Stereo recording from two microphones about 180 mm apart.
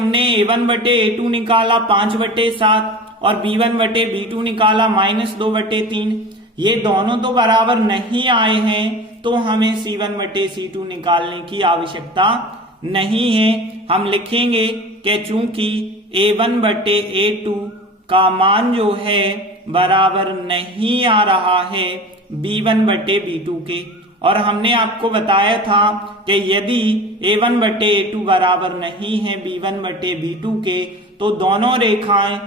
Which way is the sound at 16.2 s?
30° right (ahead or behind).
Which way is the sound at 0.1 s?
30° right (ahead or behind).